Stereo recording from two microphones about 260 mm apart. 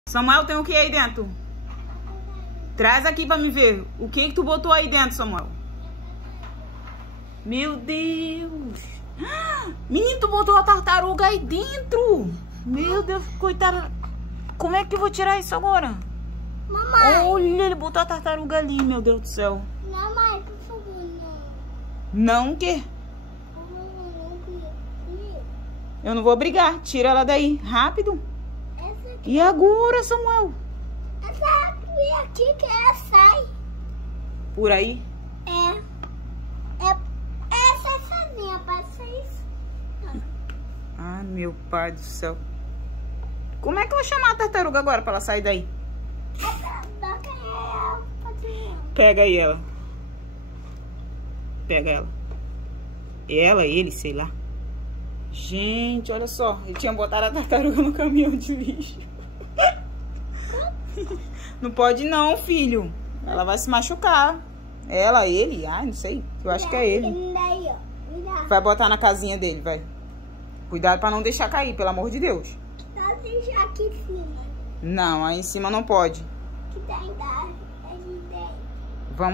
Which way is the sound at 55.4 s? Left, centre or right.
Right.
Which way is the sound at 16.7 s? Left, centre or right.
Right.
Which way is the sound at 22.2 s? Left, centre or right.
Centre.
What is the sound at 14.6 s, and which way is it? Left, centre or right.
Speech, centre.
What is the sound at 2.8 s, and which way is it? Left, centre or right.
A woman's voice, centre.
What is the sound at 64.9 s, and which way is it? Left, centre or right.
Speech, centre.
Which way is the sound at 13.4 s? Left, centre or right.
Centre.